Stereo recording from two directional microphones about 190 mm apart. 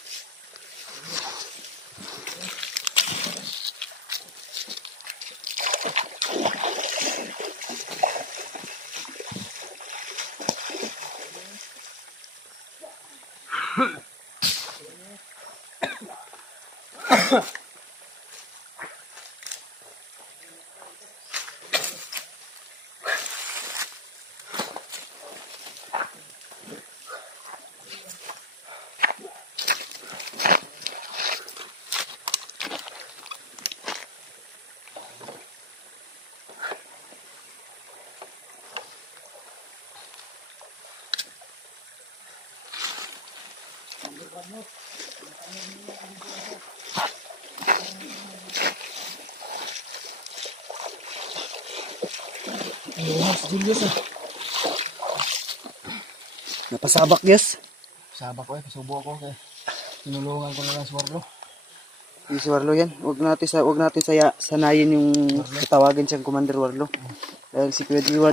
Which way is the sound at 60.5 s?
40° right (ahead or behind).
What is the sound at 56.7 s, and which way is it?
Speech, 30° right (ahead or behind).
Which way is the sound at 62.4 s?
5° right (ahead or behind).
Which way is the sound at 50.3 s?
35° right (ahead or behind).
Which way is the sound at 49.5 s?
40° right (ahead or behind).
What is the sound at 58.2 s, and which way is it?
Speech, 20° right (ahead or behind).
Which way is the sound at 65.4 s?
20° right (ahead or behind).